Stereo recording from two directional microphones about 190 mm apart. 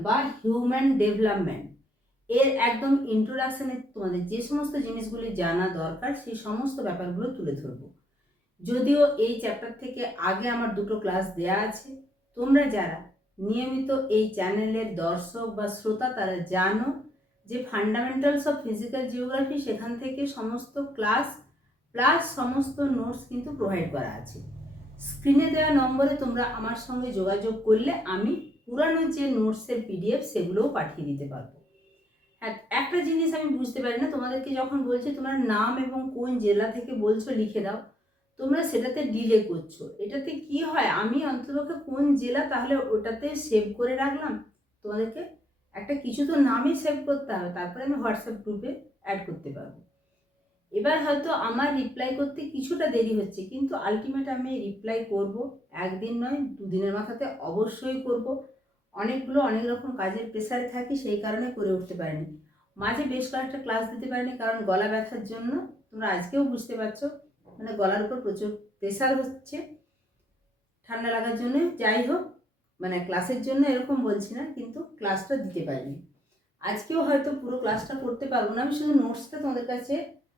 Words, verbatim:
বা human development এর একদম ইন্ট্রোডাকশনে তোমাদের যে সমস্ত জিনিসগুলি জানা দরকার সেই সমস্ত ব্যাপারগুলো তুলে ধরবো। যদিও এই চ্যাপ্টার থেকে আগে আমার দুটো ক্লাস দেয়া আছে, তোমরা যারা নিয়মিত এই চ্যানেলের দর্শক বা শ্রোতা তারা জানো যে ফান্ডামেন্টালস অফ ফিজিক্যাল জিওগ্রাফি সেখান থেকে সমস্ত ক্লাস প্লাস সমস্ত নোটস কিন্তু প্রোভাইড করা আছে। স্ক্রিনে দেওয়া নম্বরে তোমরা আমার সঙ্গে যোগাযোগ করলে আমি পুরানো যে নোটসের পিডিএফ সেগুলোও পাঠিয়ে দিতে পারবো। একটা জিনিস আমি বুঝতে পারি না, তোমাদেরকে যখন বলছি তোমরা নাম এবং কোন জেলা থেকে বলছো লিখে দাও, তোমরা সেটাতে ডিলে করছো। এটাতে কি হয়, আমি অন্ততপক্ষে কোন জেলা তাহলে ওটাতে সেভ করে রাখলাম, তোমাদেরকে একটা কিছু তো নামই সেভ করতে হবে, তারপরে আমি হোয়াটসঅ্যাপ গ্রুপে অ্যাড করতে পারবো। এবার হয়তো আমার রিপ্লাই করতে কিছুটা দেরি হচ্ছে, কিন্তু আলটিমেট আমি রিপ্লাই করব, একদিন নয় দুদিনের মাথাতে অবশ্যই করব। অনেকগুলো অনেক রকম কাজের প্রেসারে থাকি, সেই কারণে করে উঠতে পারিনি। মাঝে বেশ কয়েকটা ক্লাস দিতে পারিনি কারণ গলা ব্যথার জন্য, তোমরা আজকেও বুঝতে পারছো মানে গলার উপর প্রচুর প্রেসার হচ্ছে ঠান্ডা লাগার জন্য। যাই হোক, মানে ক্লাসের জন্য এরকম বলছি না, কিন্তু ক্লাসটা দিতে পারিনি। আজকেও হয়তো পুরো ক্লাসটা করতে পারবো না, আমি শুধু নোটসটা তোমাদের কাছে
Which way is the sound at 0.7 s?
10° right (ahead or behind).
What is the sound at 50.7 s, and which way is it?
A woman's voice, 5° right (ahead or behind).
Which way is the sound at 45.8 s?
10° right (ahead or behind).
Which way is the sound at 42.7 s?
10° right (ahead or behind).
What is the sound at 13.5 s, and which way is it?
Speech, 10° right (ahead or behind).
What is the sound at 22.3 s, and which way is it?
Speech, 10° right (ahead or behind).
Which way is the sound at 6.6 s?
10° right (ahead or behind).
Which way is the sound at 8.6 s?
10° right (ahead or behind).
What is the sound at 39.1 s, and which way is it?
Speech, 10° right (ahead or behind).